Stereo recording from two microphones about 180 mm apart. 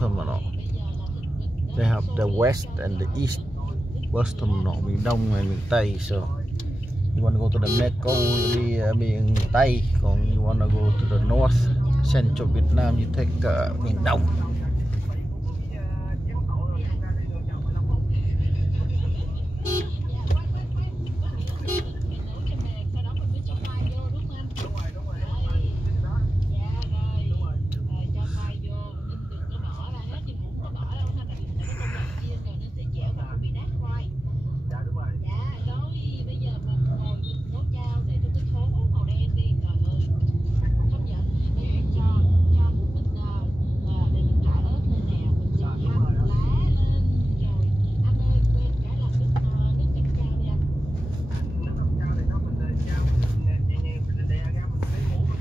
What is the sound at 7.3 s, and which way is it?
Speech, 5° right (ahead or behind).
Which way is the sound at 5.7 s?
Centre (ahead or behind).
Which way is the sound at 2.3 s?
20° right (ahead or behind).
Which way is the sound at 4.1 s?
5° right (ahead or behind).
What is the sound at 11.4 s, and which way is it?
Speech, centre (ahead or behind).